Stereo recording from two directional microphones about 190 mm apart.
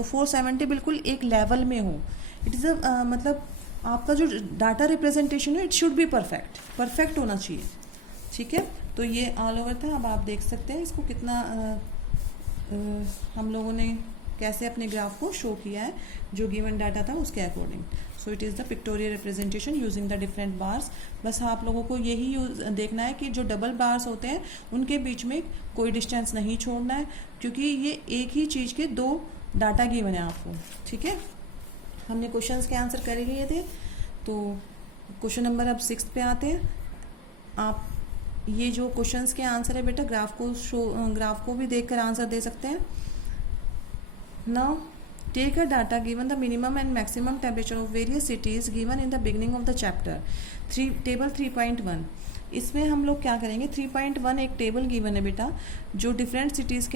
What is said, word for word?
Four seventy बिल्कुल एक level में हो। इट इज़ अ मतलब आपका जो डाटा रिप्रेजेंटेशन है it should be perfect, perfect होना चाहिए, ठीक है। तो ये ऑल ओवर था। अब आप देख सकते हैं इसको कितना आ, आ, हम लोगों ने कैसे अपने ग्राफ को शो किया है जो गिवन डाटा था उसके according. So it is the pictorial representation using the different bars. बस आप लोगों को यही देखना है कि जो डबल बार्स होते हैं उनके बीच में कोई डिस्टेंस नहीं छोड़ना है, क्योंकि ये एक ही चीज़ के दो डाटा गिवन है आपको, ठीक है। हमने क्वेश्चंस के आंसर कर लिए थे, तो क्वेश्चन नंबर अब सिक्स पे आते हैं। आप ये जो क्वेश्चंस के आंसर है बेटा ग्राफ को शो ग्राफ को भी देखकर आंसर दे सकते हैं। Now take a data given the minimum and maximum temperature of various cities given in the beginning of the chapter three table three point one. इसमें हम लोग क्या करेंगे, थ्री पॉइंट वन एक टेबल गिवन है बेटा जो डिफरेंट सिटीज़ के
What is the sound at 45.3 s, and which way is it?
A woman's voice, 45° right (ahead or behind).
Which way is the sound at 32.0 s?
40° right (ahead or behind).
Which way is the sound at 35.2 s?
45° right (ahead or behind).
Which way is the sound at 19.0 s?
40° right (ahead or behind).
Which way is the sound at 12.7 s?
40° right (ahead or behind).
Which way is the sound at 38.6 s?
45° right (ahead or behind).